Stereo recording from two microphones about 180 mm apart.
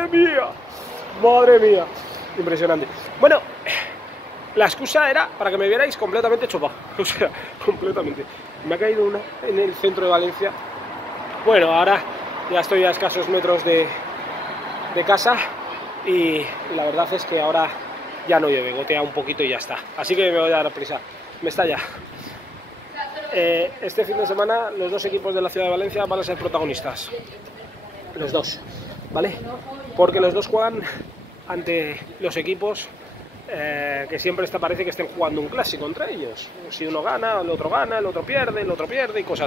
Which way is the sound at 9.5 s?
20° right (ahead or behind).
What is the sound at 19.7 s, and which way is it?
Speech, 5° right (ahead or behind).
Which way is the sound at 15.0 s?
20° right (ahead or behind).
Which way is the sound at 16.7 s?
20° right (ahead or behind).